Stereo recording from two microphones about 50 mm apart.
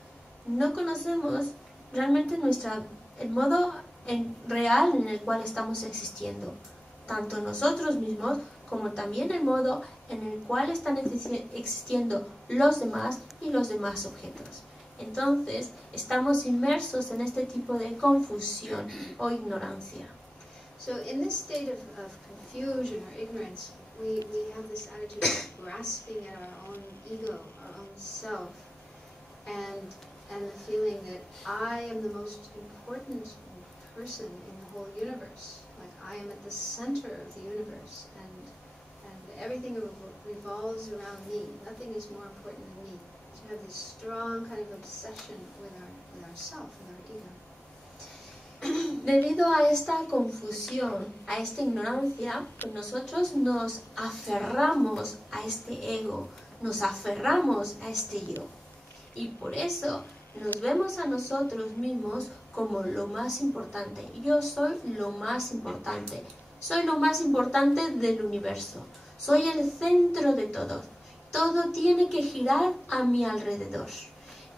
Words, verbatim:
no conocemos realmente nuestra, el modo en, real en el cual estamos existiendo, tanto nosotros mismos como también el modo en el cual están existiendo los demás y los demás objetos. Entonces, estamos inmersos en este tipo de confusión o ignorancia. So, in this state of, of confusion or ignorance, we, we have this attitude of grasping at our own ego, our own self, and, and the feeling that I am the most important person in the whole universe. Like, I am at the center of the universe, and, and everything revolves around me. Nothing is more important than me. To have this strong kind of obsession with our, with ourself, with our ego. Debido a esta confusión, a esta ignorancia, pues nosotros nos aferramos a este ego, nos aferramos a este yo. Y por eso nos vemos a nosotros mismos como lo más importante. Yo soy lo más importante. Soy lo más importante del universo. Soy el centro de todo. Todo tiene que girar a mi alrededor.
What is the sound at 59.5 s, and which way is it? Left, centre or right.
A woman's voice, centre.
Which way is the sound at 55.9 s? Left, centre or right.
Centre.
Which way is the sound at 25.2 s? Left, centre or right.
Centre.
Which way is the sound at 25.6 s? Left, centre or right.
Centre.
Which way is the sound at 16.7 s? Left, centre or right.
Centre.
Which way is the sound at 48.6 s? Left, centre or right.
Centre.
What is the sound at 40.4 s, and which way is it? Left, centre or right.
A woman's voice, centre.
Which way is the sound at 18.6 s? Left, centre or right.
Centre.